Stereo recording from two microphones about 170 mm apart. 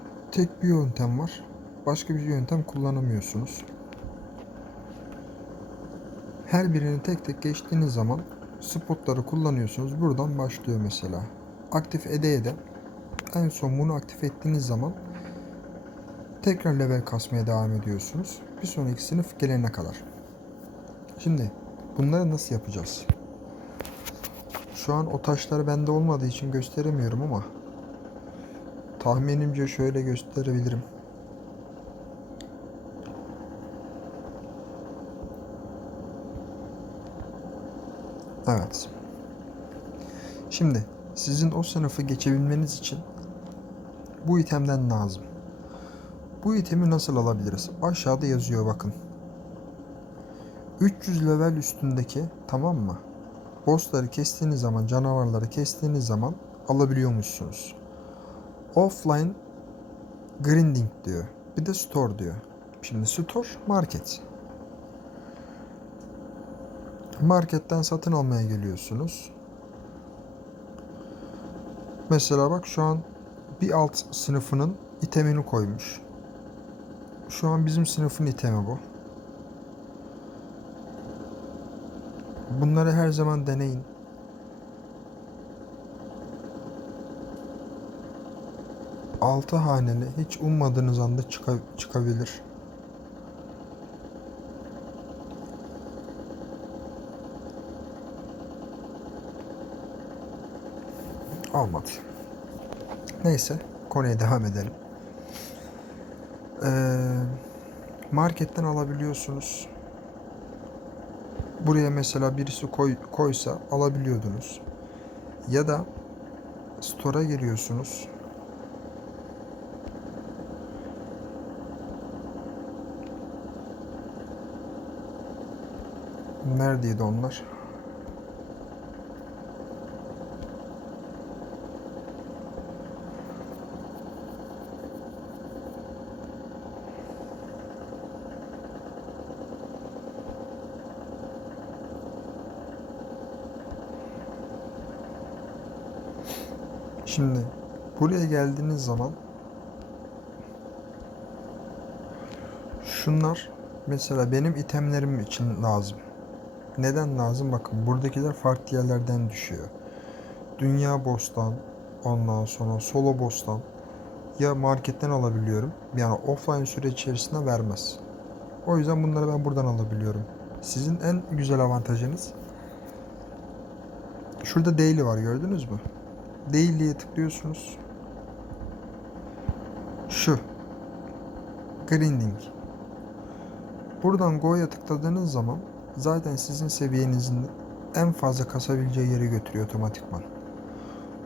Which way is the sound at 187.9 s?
10° left (ahead or behind).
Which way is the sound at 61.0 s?
15° left (ahead or behind).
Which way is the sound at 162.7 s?
10° left (ahead or behind).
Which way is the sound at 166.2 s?
30° left (ahead or behind).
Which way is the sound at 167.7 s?
25° right (ahead or behind).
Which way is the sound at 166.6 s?
10° left (ahead or behind).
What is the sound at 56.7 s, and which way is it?
Speech, 15° left (ahead or behind).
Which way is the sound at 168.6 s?
10° left (ahead or behind).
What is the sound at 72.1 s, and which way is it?
Speech, 5° left (ahead or behind).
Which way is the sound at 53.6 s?
15° left (ahead or behind).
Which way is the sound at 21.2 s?
10° left (ahead or behind).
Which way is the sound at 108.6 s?
20° left (ahead or behind).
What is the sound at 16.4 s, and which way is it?
Speech, 15° left (ahead or behind).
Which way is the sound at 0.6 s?
15° left (ahead or behind).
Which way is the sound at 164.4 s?
10° left (ahead or behind).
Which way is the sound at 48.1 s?
15° left (ahead or behind).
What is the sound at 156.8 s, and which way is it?
Speech, 10° left (ahead or behind).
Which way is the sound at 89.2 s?
10° left (ahead or behind).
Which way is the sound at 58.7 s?
20° left (ahead or behind).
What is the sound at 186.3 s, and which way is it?
Speech, 25° right (ahead or behind).